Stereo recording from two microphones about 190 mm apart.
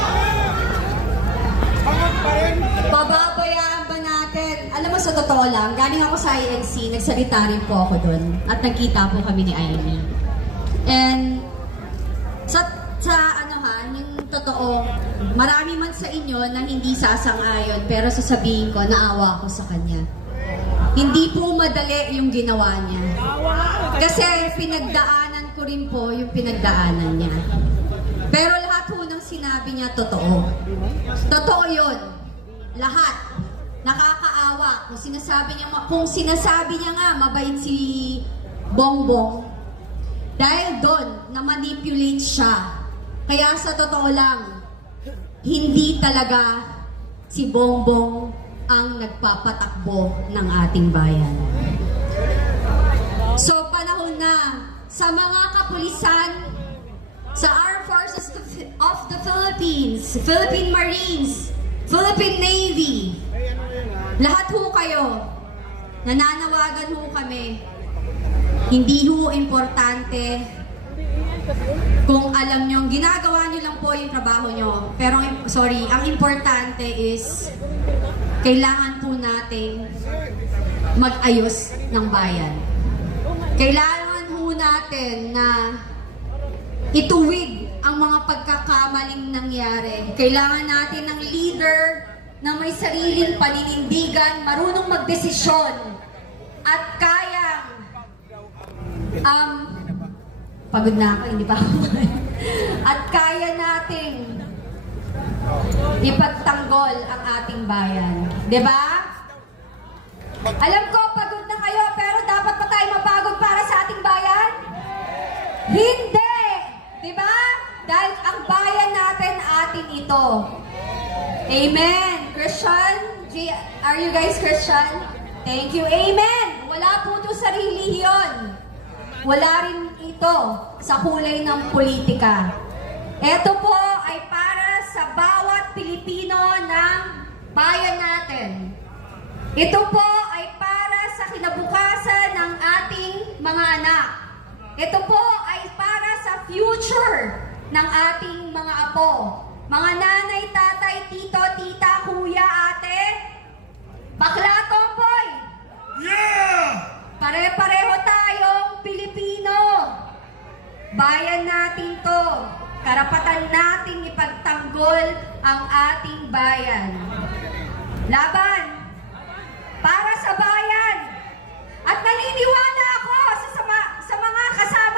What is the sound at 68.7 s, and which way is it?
A woman's voice, 40° right (ahead or behind).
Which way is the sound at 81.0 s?
40° right (ahead or behind).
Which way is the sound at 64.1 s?
40° right (ahead or behind).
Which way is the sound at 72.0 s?
45° right (ahead or behind).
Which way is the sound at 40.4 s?
40° right (ahead or behind).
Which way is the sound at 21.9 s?
45° right (ahead or behind).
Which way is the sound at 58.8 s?
40° right (ahead or behind).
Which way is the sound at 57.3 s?
40° right (ahead or behind).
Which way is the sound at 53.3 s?
45° right (ahead or behind).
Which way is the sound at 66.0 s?
45° right (ahead or behind).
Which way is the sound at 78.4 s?
40° right (ahead or behind).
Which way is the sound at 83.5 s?
40° right (ahead or behind).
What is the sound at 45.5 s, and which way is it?
A woman's voice, 40° right (ahead or behind).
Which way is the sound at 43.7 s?
40° right (ahead or behind).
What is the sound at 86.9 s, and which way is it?
A woman's voice, 45° right (ahead or behind).